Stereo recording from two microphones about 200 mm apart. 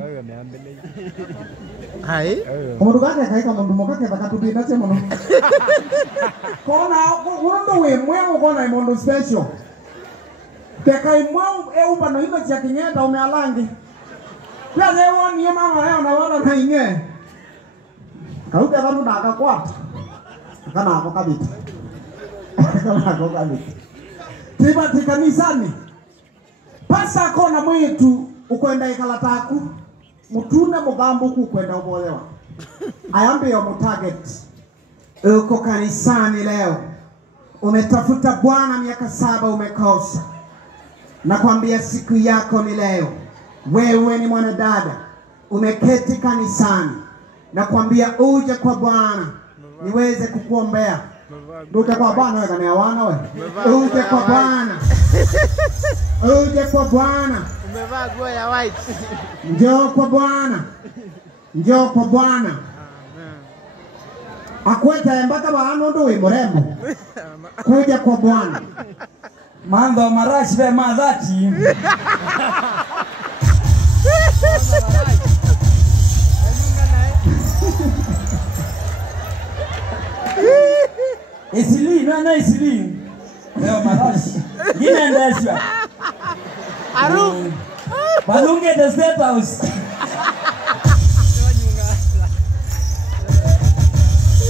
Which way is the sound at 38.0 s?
40° right (ahead or behind).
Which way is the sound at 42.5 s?
30° right (ahead or behind).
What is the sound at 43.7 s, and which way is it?
A man's voice, 45° right (ahead or behind).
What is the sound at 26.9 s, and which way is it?
Speech, 35° right (ahead or behind).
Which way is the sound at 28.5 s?
35° right (ahead or behind).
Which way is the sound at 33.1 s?
40° right (ahead or behind).